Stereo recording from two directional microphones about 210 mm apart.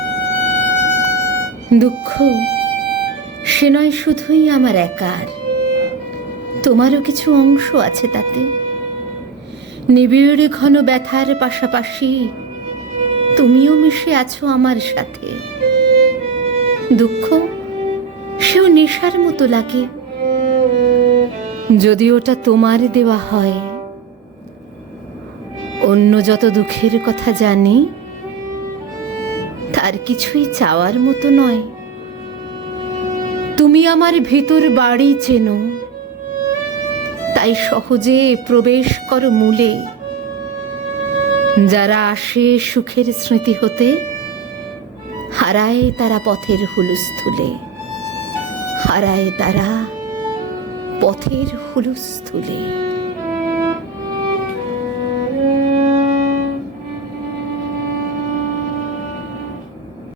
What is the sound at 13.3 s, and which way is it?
Speech, 55° right (ahead or behind).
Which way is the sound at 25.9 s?
55° right (ahead or behind).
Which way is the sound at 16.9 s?
55° right (ahead or behind).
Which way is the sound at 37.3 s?
55° right (ahead or behind).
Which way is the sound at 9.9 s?
55° right (ahead or behind).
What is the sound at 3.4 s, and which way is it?
Speech, 55° right (ahead or behind).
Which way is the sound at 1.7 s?
55° right (ahead or behind).